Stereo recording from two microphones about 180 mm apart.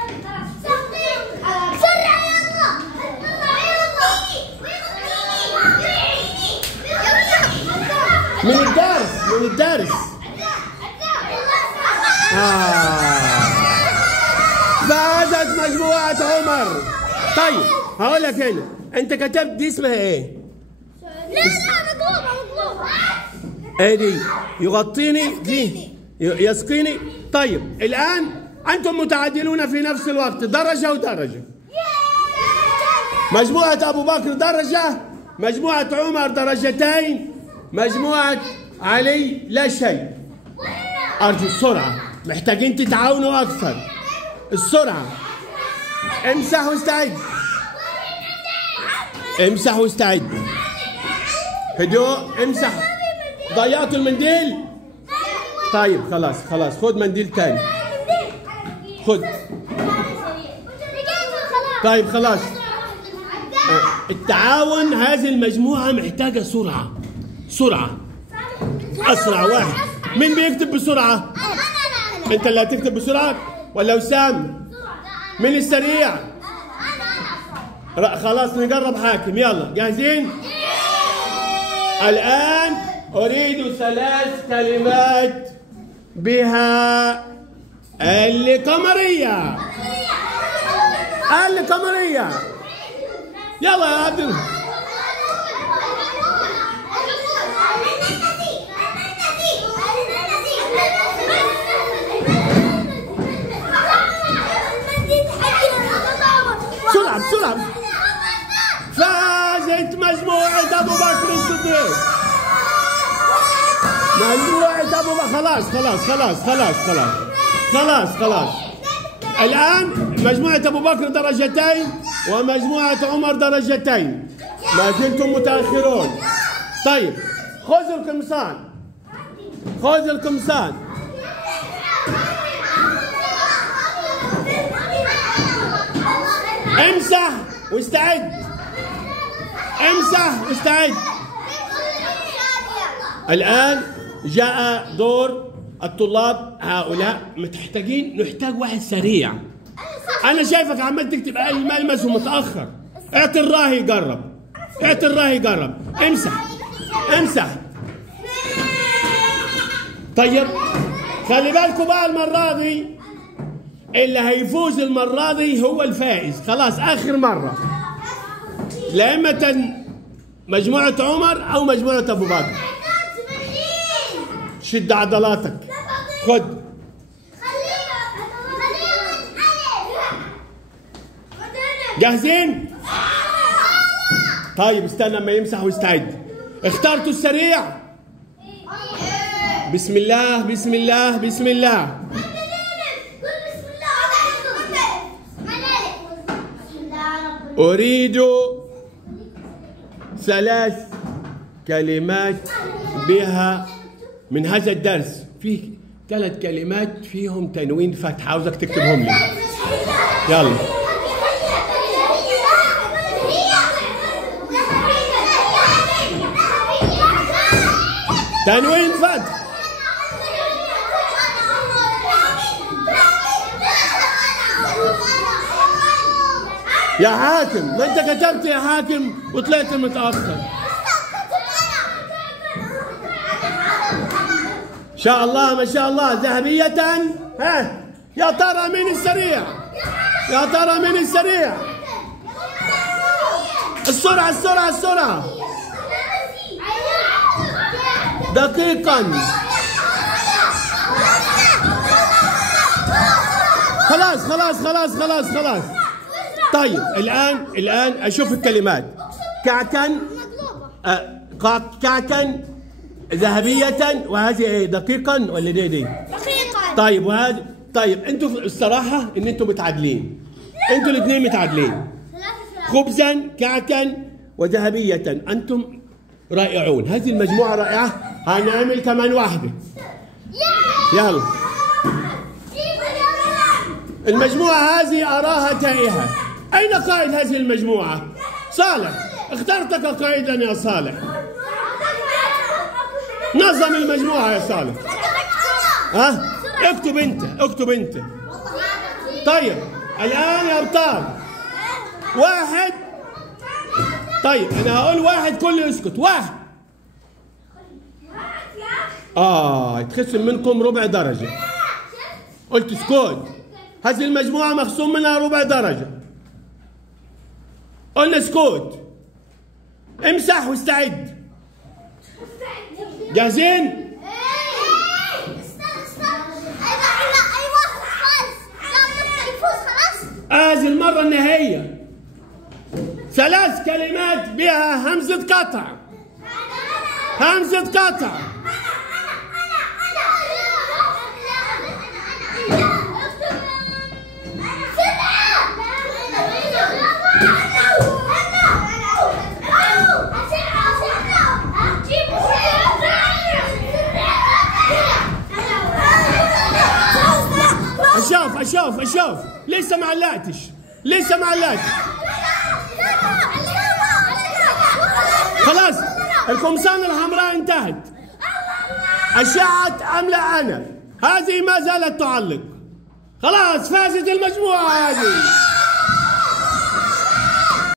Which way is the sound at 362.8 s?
65° right (ahead or behind).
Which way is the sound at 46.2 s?
15° left (ahead or behind).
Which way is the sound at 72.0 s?
35° right (ahead or behind).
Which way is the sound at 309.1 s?
40° right (ahead or behind).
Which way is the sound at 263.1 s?
20° right (ahead or behind).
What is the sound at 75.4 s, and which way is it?
A man's voice, 30° right (ahead or behind).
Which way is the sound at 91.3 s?
20° right (ahead or behind).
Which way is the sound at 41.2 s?
25° left (ahead or behind).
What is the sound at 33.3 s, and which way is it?
A man's voice, 20° left (ahead or behind).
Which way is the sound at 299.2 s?
40° right (ahead or behind).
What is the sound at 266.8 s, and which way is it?
A man's voice, 25° right (ahead or behind).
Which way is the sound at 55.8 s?
20° right (ahead or behind).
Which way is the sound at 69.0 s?
45° right (ahead or behind).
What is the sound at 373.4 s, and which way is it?
Speech, 40° right (ahead or behind).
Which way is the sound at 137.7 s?
30° right (ahead or behind).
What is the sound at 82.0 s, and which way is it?
A man's voice, 35° right (ahead or behind).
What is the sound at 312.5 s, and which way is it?
A man's voice, 30° right (ahead or behind).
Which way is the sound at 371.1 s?
35° right (ahead or behind).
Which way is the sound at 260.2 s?
55° left (ahead or behind).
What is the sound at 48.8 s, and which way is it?
Children playing, 10° left (ahead or behind).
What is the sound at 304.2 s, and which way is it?
Speech, 45° right (ahead or behind).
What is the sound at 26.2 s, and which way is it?
A man's voice, 15° left (ahead or behind).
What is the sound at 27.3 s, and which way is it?
A man's voice, 5° right (ahead or behind).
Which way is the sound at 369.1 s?
35° right (ahead or behind).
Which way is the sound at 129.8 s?
20° right (ahead or behind).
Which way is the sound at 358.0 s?
40° right (ahead or behind).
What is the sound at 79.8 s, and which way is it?
A man's voice, 25° right (ahead or behind).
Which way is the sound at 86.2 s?
15° right (ahead or behind).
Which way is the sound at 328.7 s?
30° right (ahead or behind).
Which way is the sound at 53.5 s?
25° left (ahead or behind).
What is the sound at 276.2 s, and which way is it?
A man's voice, 45° right (ahead or behind).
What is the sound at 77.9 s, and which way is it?
A man's voice, 25° right (ahead or behind).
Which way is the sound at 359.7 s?
45° right (ahead or behind).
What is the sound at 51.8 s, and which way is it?
A man's voice, 20° left (ahead or behind).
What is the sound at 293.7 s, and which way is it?
Speech, 35° right (ahead or behind).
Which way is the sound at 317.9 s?
45° right (ahead or behind).